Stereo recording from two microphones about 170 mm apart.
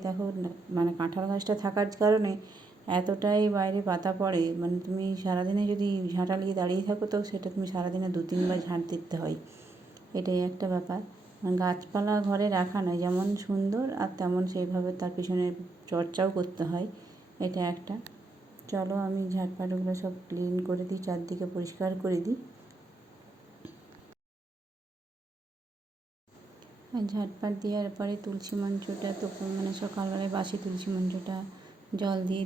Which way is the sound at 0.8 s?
25° right (ahead or behind).